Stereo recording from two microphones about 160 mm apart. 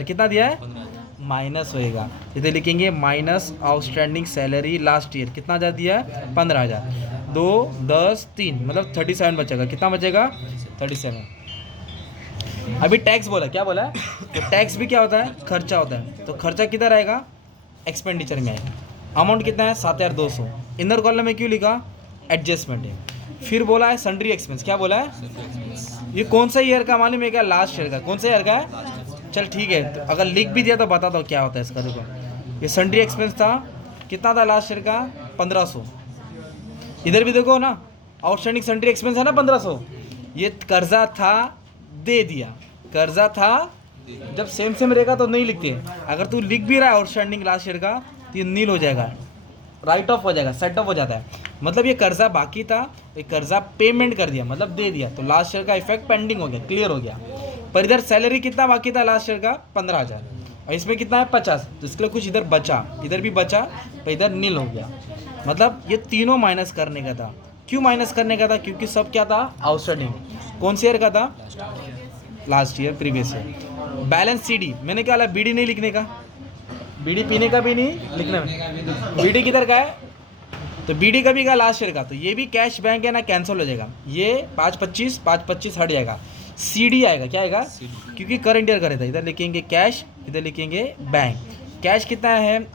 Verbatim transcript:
कितना दिया है, माइनस होएगा, इधर लिखेंगे minus outstanding salary last year, कितना हज़ार दिया है, पंद्रह हज़ार, दो दस तीन मतलब थर्टी सेवन बचेगा, कितना बचेगा, थर्टी सेवन। अभी टैक्स बोला, क्या बोला है, तो टैक्स भी क्या होता है, खर्चा होता है, तो खर्चा किधर आएगा, एक्सपेंडिचर में आएगा। अमाउंट कितना है, सात हज़ार दो सौ, इनर कॉलम में क्यों लिखा, एडजस्टमेंट है। फिर बोला है सन्ड्री एक्सपेंस, क्या बोला है, ये कौन सा ईयर का मालूम है क्या, लास्ट ईयर का, कौन सा ईयर का है, चल ठीक है, तो अगर लिख भी दिया तो बता दो क्या होता है इसका। देखो ये सन्ड्री एक्सपेंस था, कितना था लास्ट ईयर का, पंद्रह सौ, इधर भी देखो ना आउटस्टैंडिंग सन्ड्री एक्सपेंस है ना पंद्रह सौ, ये कर्जा था दे दिया, कर्जा था, जब सेम सेम रहेगा तो नहीं लिखते, अगर तू लिख भी रहा है आउटस्टैंडिंग लास्ट ईयर का तो ये नील हो जाएगा, राइट ऑफ हो जाएगा, सेट ऑफ हो जाता है, मतलब ये कर्जा बाकी था, ये कर्जा पेमेंट कर दिया मतलब दे दिया, तो लास्ट ईयर का इफेक्ट पेंडिंग हो गया, क्लियर हो गया। पर इधर सैलरी कितना बाकी था लास्ट ईयर का, पंद्रह हज़ार, और इसमें कितना है, पचास, तो इसके लिए कुछ इधर बचा, इधर भी बचा, तो इधर नील हो गया, मतलब ये तीनों माइनस करने का था। क्यों माइनस करने का था, क्योंकि सब क्या था, आउटस्टैंडिंग, कौन से ईयर का था, last year, previous year. Balance C D, मैंने क्या बोला, बी डी नहीं लिखने का, बीड़ी पीने का भी नहीं लिखना में, बीड़ी किधर का है, तो बीड़ी का भी का लास्ट ईयर का, तो ये भी कैश बैंक है ना, कैंसिल हो जाएगा, ये पाँच पच्चीस पाँच पच्चीस हट जाएगा, सीडी आएगा, क्या आएगा, क्योंकि करंट ईयर का रहता है, इधर लिखेंगे कैश, इधर लिखेंगे बैंक। कैश कितना है,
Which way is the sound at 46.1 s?
55° left (ahead or behind).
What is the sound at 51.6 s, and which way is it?
Speech, 45° left (ahead or behind).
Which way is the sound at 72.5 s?
50° left (ahead or behind).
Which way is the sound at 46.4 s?
60° left (ahead or behind).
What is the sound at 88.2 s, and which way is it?
A man's voice, 50° left (ahead or behind).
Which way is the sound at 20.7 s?
60° left (ahead or behind).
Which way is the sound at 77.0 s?
30° left (ahead or behind).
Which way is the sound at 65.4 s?
45° left (ahead or behind).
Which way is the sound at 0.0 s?
55° left (ahead or behind).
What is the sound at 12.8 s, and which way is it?
Speech, 45° left (ahead or behind).